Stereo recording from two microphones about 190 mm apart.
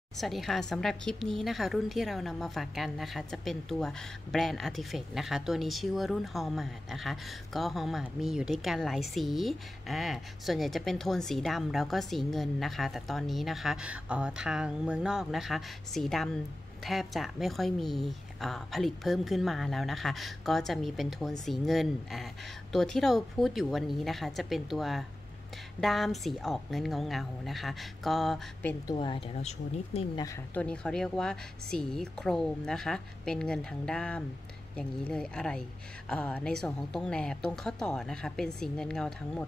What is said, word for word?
สวัสดีค่ะสำหรับคลิปนี้นะคะรุ่นที่เรานำมาฝากกันนะคะจะเป็นตัวแบรนด์ Artifex นะคะตัวนี้ชื่อว่ารุ่น Hallmark นะคะก็ Hallmark มีอยู่ด้วยกันหลายสีอ่าส่วนใหญ่จะเป็นโทนสีดำแล้วก็สีเงินนะคะแต่ตอนนี้นะคะเอ่อทางเมืองนอกนะคะสีดำแทบจะไม่ค่อยมีผลิตเพิ่มขึ้นมาแล้วนะคะก็จะมีเป็นโทนสีเงินอ่าตัวที่เราพูดอยู่วันนี้นะคะจะเป็นตัวด้ามสีออกเงินเงาๆนะคะก็เป็นตัวเดี๋ยวเราโชว์นิดนึงนะคะตัวนี้เขาเรียกว่าสีโครมนะคะเป็นเงินทั้งด้ามอย่างนี้เลยอะไรในส่วนของตรงแหนบตรงข้อต่อนะคะเป็นสีเงินเงาทั้งหมด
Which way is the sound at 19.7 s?
Centre (ahead or behind).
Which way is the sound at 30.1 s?
15° left (ahead or behind).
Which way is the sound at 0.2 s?
Centre (ahead or behind).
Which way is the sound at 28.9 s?
25° left (ahead or behind).